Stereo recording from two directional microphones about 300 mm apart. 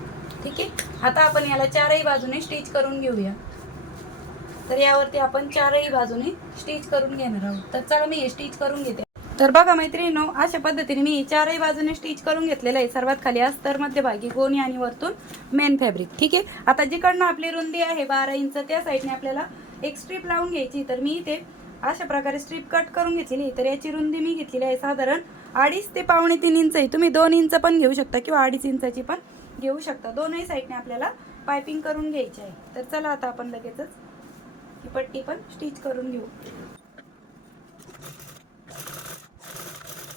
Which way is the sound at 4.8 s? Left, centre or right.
Centre.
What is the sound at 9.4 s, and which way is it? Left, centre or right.
A woman's voice, centre.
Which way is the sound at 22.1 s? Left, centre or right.
Centre.